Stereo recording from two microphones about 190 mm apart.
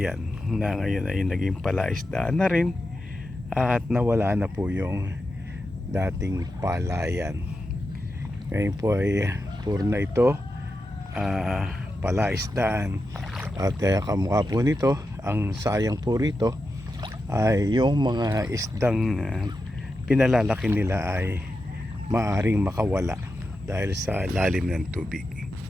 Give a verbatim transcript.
Yan, na ngayon ay naging palaisdaan na rin at nawala na po yung dating palayan. Ngayon po ay puro na ito uh, palaisdaan. At kaya kamukha po nito, ang sayang po rito ay yung mga isdang uh, pinalalaki nila ay maaring makawala dahil sa lalim ng tubig.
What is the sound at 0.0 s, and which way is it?
Speech, centre (ahead or behind).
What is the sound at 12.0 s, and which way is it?
Speech, 15° right (ahead or behind).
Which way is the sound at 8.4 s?
15° right (ahead or behind).